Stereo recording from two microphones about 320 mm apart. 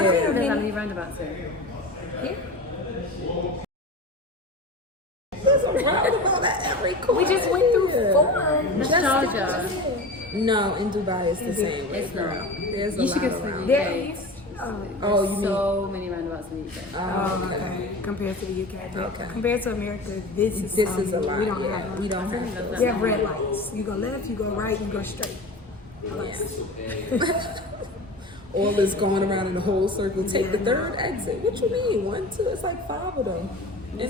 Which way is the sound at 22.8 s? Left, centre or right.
Centre.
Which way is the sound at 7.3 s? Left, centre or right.
Centre.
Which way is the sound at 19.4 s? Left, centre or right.
Centre.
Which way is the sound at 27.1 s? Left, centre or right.
Centre.